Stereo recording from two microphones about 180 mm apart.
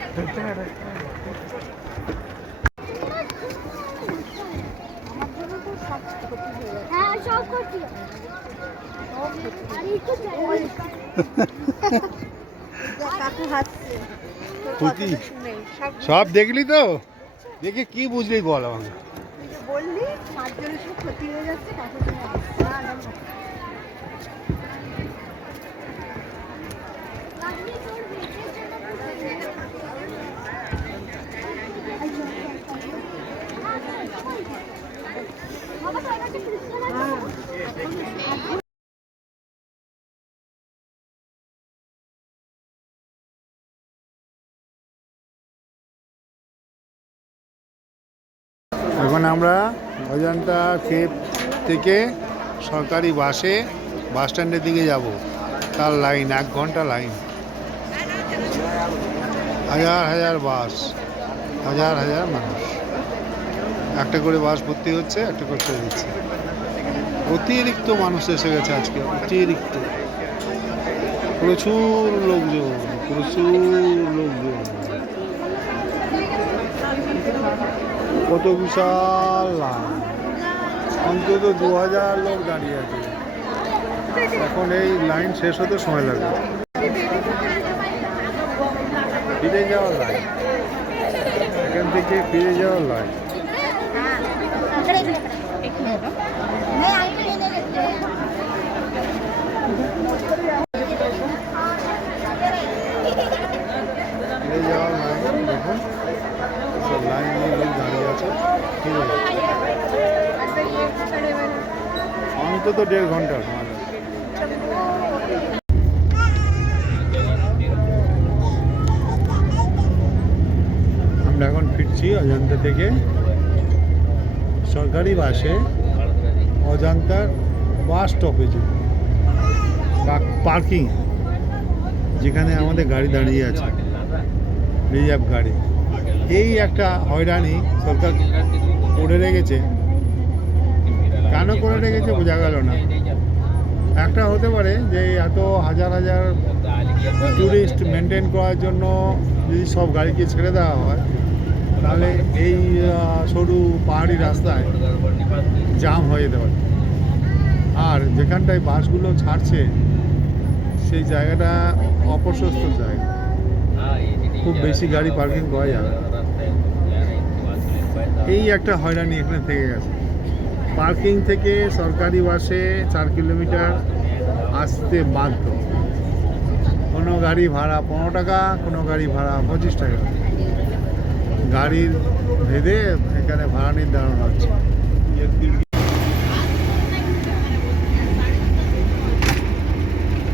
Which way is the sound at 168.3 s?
5° right (ahead or behind).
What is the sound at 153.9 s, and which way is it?
Speech, centre (ahead or behind).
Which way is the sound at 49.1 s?
15° left (ahead or behind).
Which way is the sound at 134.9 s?
5° left (ahead or behind).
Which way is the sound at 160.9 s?
Centre (ahead or behind).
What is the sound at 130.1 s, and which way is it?
Speech, centre (ahead or behind).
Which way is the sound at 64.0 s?
5° right (ahead or behind).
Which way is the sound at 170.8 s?
15° right (ahead or behind).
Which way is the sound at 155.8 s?
Centre (ahead or behind).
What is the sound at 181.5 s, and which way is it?
Speech, 5° left (ahead or behind).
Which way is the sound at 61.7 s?
5° right (ahead or behind).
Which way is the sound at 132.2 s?
Centre (ahead or behind).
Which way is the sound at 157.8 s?
Centre (ahead or behind).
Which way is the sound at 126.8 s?
5° left (ahead or behind).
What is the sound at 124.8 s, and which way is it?
Speech, 5° left (ahead or behind).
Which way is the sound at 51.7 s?
5° left (ahead or behind).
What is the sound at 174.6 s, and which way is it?
Speech, 5° right (ahead or behind).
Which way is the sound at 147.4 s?
5° left (ahead or behind).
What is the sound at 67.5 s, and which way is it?
Speech, 5° right (ahead or behind).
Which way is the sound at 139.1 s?
Centre (ahead or behind).